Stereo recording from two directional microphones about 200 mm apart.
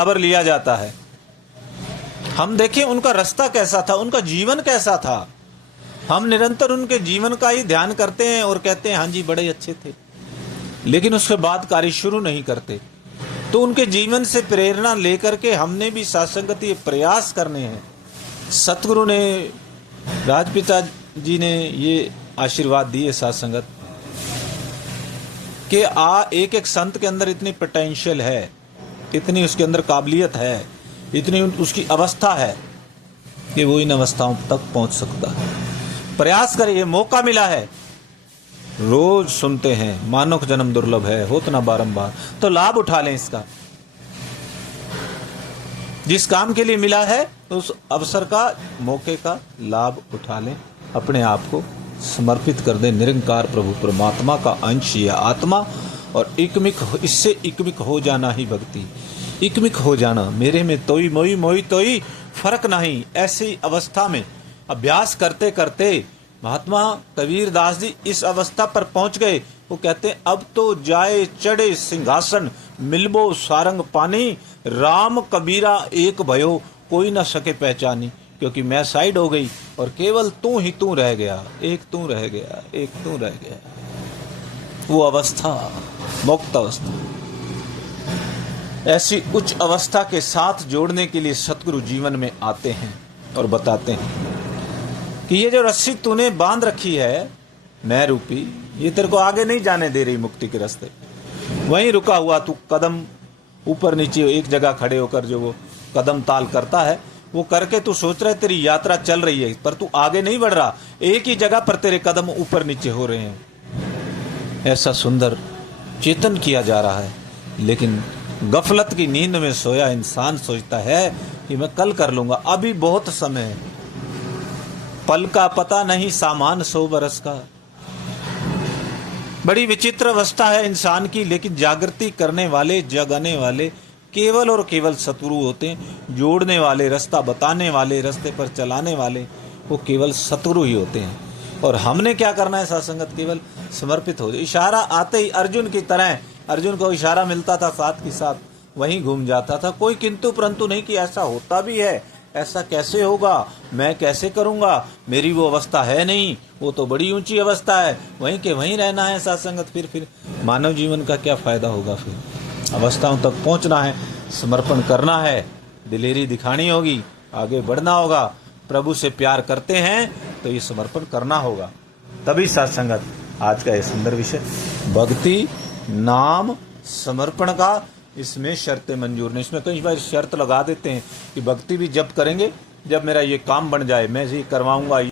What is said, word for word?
खबर लिया जाता है। हम देखें उनका रास्ता कैसा था, उनका जीवन कैसा था। हम निरंतर उनके जीवन का ही ध्यान करते हैं और कहते हैं हाँ जी बड़े अच्छे थे, लेकिन उसके बाद कार्य शुरू नहीं करते। तो उनके जीवन से प्रेरणा लेकर के हमने भी सत्संगति प्रयास करने हैं। सतगुरु ने, राजपिता जी ने ये आशीर्वाद दिए सत्संगत कि आ एक एक संत के अंदर इतनी पोटेंशियल है, इतनी उसके अंदर काबिलियत है, इतनी उसकी अवस्था है कि वो इन अवस्थाओं तक पहुंच सकता है। प्रयास करें, ये मौका मिला है। रोज सुनते हैं मानव जन्म दुर्लभ है, होत ना बारंबार, तो लाभ उठा लें इसका। जिस काम के लिए मिला है तो उस अवसर का, मौके का लाभ उठा लें, अपने आप को समर्पित कर दें निरंकार प्रभु परमात्मा का अंश या आत्मा, और इकमिक, इससे इकमिक हो जाना ही भक्ति। इकमिक हो जाना, मेरे में तोई मोई मोई तोई फर्क नहीं, ऐसी अवस्था में अभ्यास करते करते महात्मा कबीर दास जी इस अवस्था पर पहुंच गए। वो कहते हैं अब तो जाए चढ़े सिंहासन, मिलबो सारंग पानी, राम कबीरा एक भयो कोई न सके पहचानी। क्योंकि मैं साइड हो गई और केवल तू ही तू रह गया, एक तू रह गया, एक तू रह गया। वो अवस्था मुक्त अवस्था, ऐसी उच्च अवस्था के साथ जोड़ने के लिए सतगुरु जीवन में आते हैं और बताते हैं कि ये जो रस्सी तूने बांध रखी है मैं रूपी, ये तेरे को आगे नहीं जाने दे रही मुक्ति के रास्ते। वहीं रुका हुआ तू कदम ऊपर नीचे एक जगह खड़े होकर जो वो कदम ताल करता है, वो करके तू सोच रहा है तेरी यात्रा चल रही है, पर तू आगे नहीं बढ़ रहा, एक ही जगह पर तेरे कदम ऊपर नीचे हो रहे हैं। ऐसा सुंदर चेतन किया जा रहा है, लेकिन गफलत की नींद में सोया इंसान सोचता है कि मैं कल कर लूंगा, अभी बहुत समय है। पल का पता नहीं सामान सौ बरस का। बड़ी विचित्र अवस्था है इंसान की, लेकिन जागृति करने वाले, जगाने वाले केवल और केवल सतगुरु होते हैं। जोड़ने वाले, रास्ता बताने वाले, रास्ते पर चलाने वाले वो केवल सतगुरु ही होते हैं। और हमने क्या करना है सत्संगत, केवल समर्पित हो। इशारा आते ही अर्जुन की तरह, अर्जुन को इशारा मिलता था साथ के साथ वहीं घूम जाता था, कोई किंतु परंतु नहीं कि ऐसा होता भी है, ऐसा कैसे होगा, मैं कैसे करूंगा, मेरी वो अवस्था है नहीं, वो तो बड़ी ऊंची अवस्था है, वहीं के वहीं रहना है सत्संगत। फिर फिर मानव जीवन का क्या फायदा होगा। फिर अवस्थाओं तक पहुंचना है, समर्पण करना है, दिलेरी दिखानी होगी, आगे बढ़ना होगा। प्रभु से प्यार करते हैं तो ये समर्पण करना होगा, तभी सत्संगत। आज का ये सुंदर विषय भक्ति नाम समर्पण का, इसमें शर्तें मंजूर नहीं। इसमें कई बार शर्त लगा देते हैं कि भक्ति भी जब करेंगे जब मेरा ये काम बन जाए, मैं ये करवाऊंगा।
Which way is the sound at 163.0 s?
25° left (ahead or behind).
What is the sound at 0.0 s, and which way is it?
Speech, 25° left (ahead or behind).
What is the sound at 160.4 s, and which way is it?
A man's voice, 35° left (ahead or behind).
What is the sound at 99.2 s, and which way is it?
Speech, 10° left (ahead or behind).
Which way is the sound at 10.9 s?
30° left (ahead or behind).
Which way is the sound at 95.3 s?
25° left (ahead or behind).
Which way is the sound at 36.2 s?
25° left (ahead or behind).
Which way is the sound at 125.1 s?
25° left (ahead or behind).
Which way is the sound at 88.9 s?
20° left (ahead or behind).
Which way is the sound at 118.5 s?
30° left (ahead or behind).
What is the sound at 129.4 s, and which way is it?
Speech, 40° left (ahead or behind).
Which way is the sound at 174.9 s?
25° left (ahead or behind).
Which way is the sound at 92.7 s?
20° left (ahead or behind).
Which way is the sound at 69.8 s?
25° left (ahead or behind).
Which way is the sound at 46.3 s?
25° left (ahead or behind).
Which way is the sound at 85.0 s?
30° left (ahead or behind).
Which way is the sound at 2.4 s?
30° left (ahead or behind).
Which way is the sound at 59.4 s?
30° left (ahead or behind).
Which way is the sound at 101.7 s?
35° left (ahead or behind).